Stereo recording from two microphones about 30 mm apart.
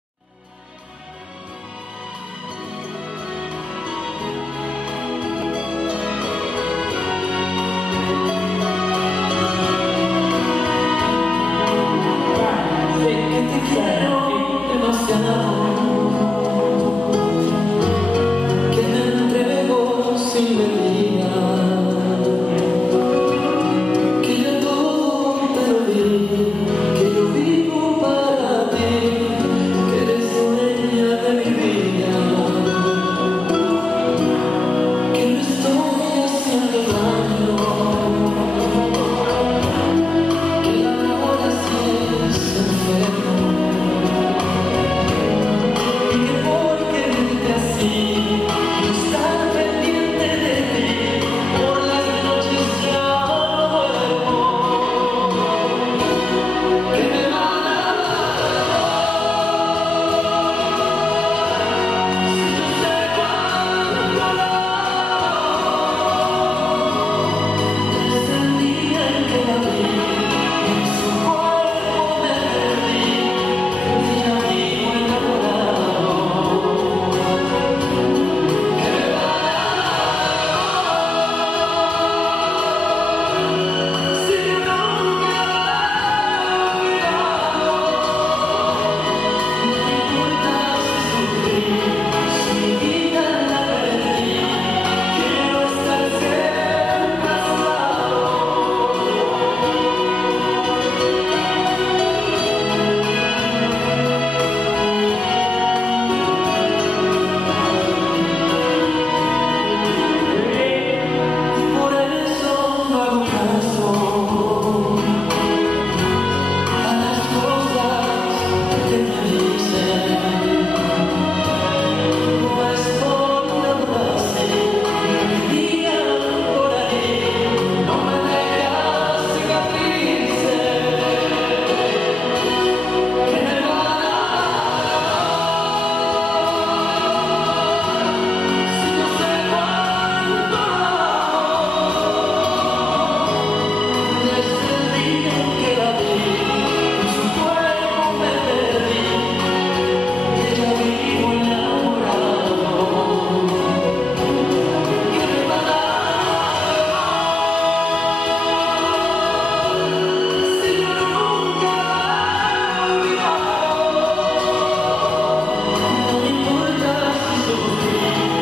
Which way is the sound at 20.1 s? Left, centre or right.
Right.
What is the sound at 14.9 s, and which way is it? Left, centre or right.
Music, right.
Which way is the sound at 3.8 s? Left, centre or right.
Right.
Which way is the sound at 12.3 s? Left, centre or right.
Right.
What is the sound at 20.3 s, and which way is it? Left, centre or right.
Music, right.